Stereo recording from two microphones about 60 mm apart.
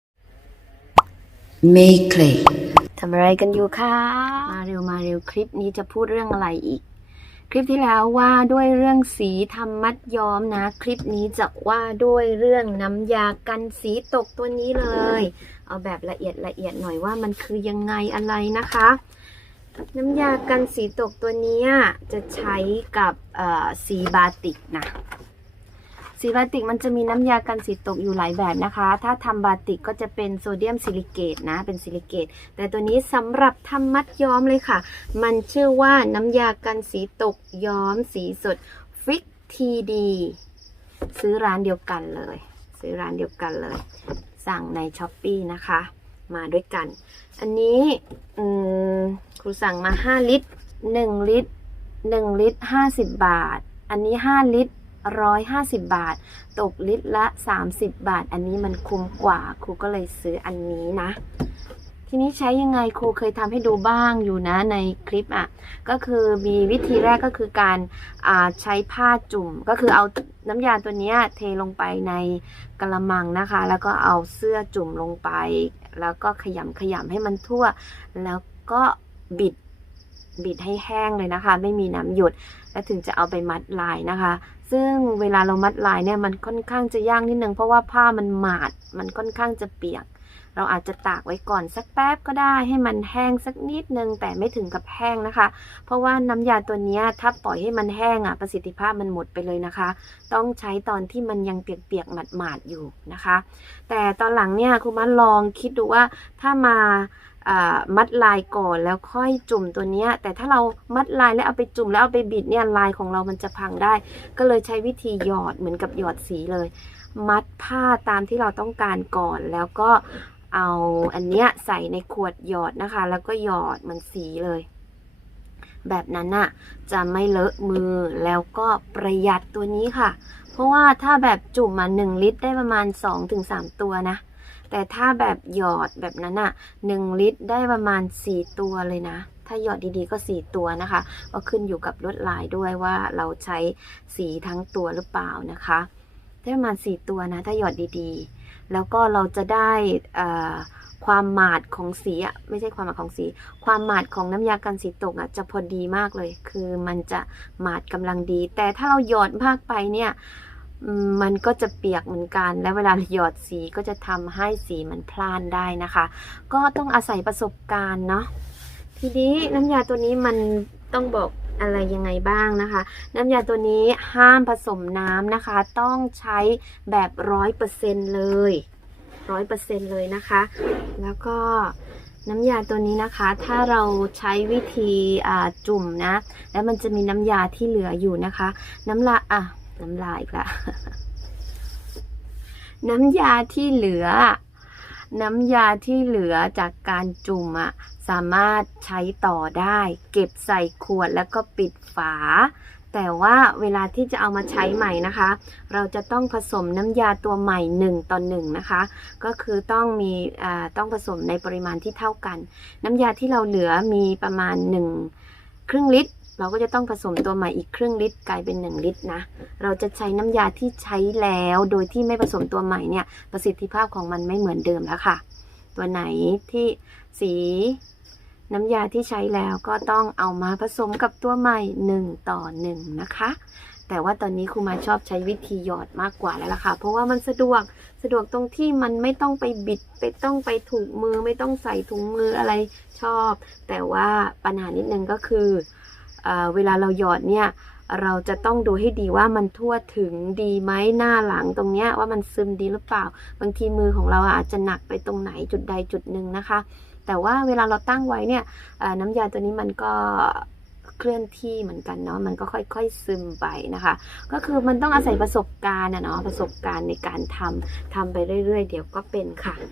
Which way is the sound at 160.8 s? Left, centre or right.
Right.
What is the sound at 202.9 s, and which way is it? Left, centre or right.
A woman's voice, right.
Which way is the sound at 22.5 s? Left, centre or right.
Right.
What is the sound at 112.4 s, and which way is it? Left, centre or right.
A woman's voice, right.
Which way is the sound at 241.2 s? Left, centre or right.
Right.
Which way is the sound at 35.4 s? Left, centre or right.
Right.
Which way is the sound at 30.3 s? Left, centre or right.
Centre.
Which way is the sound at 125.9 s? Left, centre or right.
Right.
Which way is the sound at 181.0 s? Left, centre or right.
Right.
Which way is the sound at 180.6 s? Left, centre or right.
Centre.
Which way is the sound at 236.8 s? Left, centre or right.
Right.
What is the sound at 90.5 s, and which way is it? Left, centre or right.
Speech, right.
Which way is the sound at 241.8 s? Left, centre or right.
Right.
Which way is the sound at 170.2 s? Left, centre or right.
Centre.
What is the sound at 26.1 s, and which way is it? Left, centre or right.
Speech, right.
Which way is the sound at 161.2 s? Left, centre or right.
Right.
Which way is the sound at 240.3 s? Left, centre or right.
Centre.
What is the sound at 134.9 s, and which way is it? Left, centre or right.
A woman's voice, right.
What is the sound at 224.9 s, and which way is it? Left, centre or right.
Speech, right.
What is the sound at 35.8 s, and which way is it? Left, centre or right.
A woman's voice, right.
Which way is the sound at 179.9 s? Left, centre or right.
Right.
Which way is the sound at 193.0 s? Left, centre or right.
Right.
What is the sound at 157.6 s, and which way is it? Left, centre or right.
Speech, right.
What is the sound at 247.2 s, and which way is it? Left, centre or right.
A woman's voice, right.